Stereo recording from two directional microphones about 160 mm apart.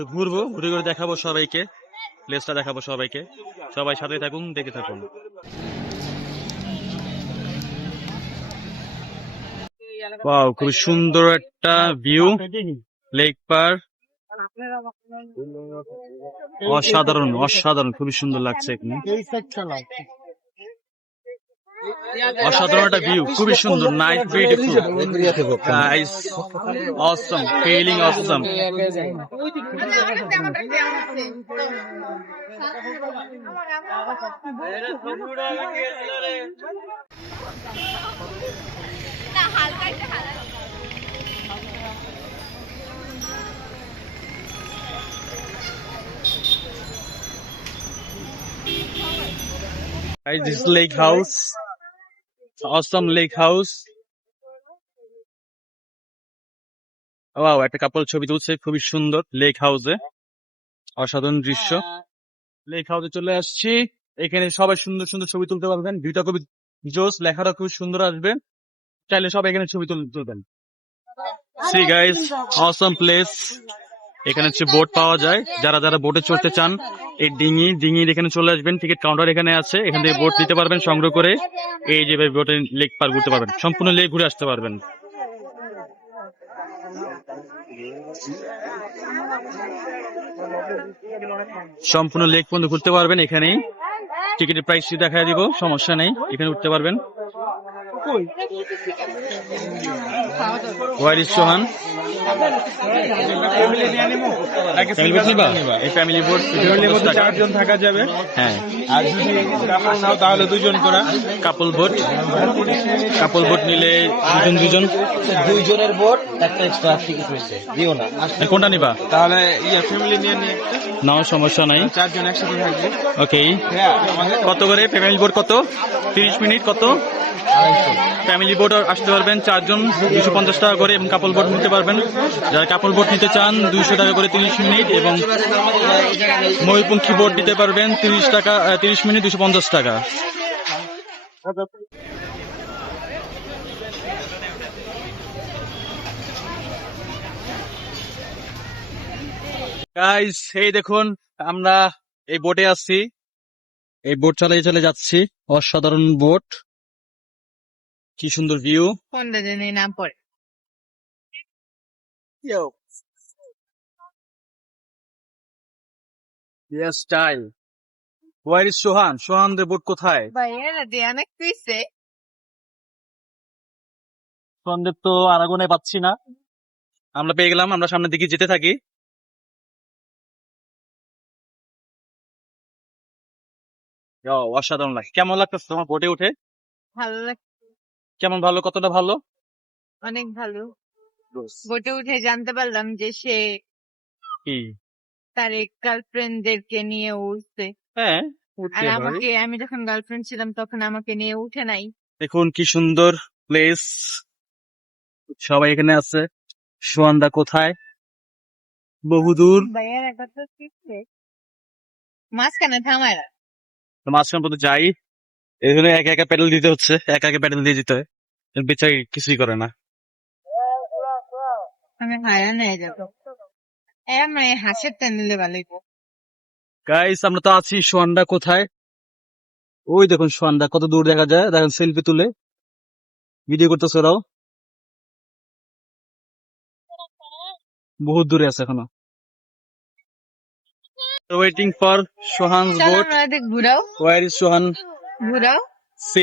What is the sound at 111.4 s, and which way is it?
Speech, 25° left (ahead or behind).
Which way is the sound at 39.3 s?
50° left (ahead or behind).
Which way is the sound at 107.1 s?
60° right (ahead or behind).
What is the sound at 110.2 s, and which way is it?
A man's voice, centre (ahead or behind).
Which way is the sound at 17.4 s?
15° left (ahead or behind).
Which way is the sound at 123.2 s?
45° left (ahead or behind).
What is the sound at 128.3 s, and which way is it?
A man's voice, 15° left (ahead or behind).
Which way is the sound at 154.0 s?
75° left (ahead or behind).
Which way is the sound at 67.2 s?
15° right (ahead or behind).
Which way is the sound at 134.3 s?
40° left (ahead or behind).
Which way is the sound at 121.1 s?
55° left (ahead or behind).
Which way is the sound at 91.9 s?
15° left (ahead or behind).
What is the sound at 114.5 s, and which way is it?
Speech, 55° left (ahead or behind).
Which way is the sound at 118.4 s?
30° left (ahead or behind).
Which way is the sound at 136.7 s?
45° left (ahead or behind).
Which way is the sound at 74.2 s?
15° left (ahead or behind).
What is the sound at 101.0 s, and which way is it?
Speech, 20° left (ahead or behind).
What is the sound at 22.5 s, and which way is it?
A man's voice, 10° left (ahead or behind).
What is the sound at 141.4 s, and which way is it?
Speech, centre (ahead or behind).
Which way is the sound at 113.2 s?
30° left (ahead or behind).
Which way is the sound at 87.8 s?
Centre (ahead or behind).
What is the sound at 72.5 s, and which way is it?
Speech, 25° left (ahead or behind).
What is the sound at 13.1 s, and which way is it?
Speech, 5° left (ahead or behind).